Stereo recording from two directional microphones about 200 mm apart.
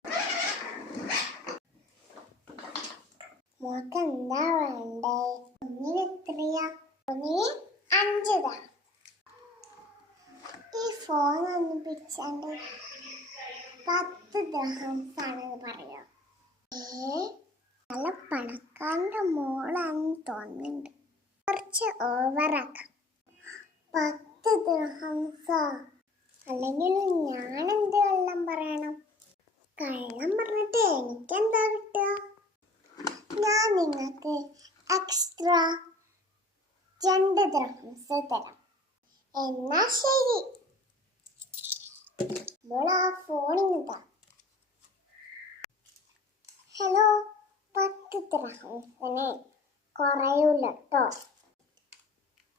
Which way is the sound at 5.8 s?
15° right (ahead or behind).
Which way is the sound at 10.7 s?
20° right (ahead or behind).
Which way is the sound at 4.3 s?
15° right (ahead or behind).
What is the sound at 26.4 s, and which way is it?
A child's voice, 10° right (ahead or behind).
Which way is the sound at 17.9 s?
5° right (ahead or behind).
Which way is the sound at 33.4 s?
15° right (ahead or behind).